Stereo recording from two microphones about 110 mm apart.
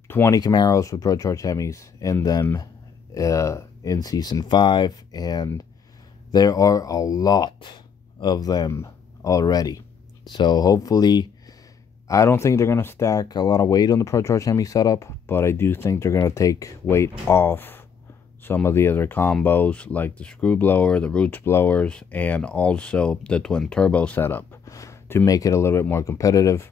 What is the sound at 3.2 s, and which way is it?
Speech, 30° left (ahead or behind).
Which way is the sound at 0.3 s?
40° left (ahead or behind).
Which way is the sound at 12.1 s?
25° left (ahead or behind).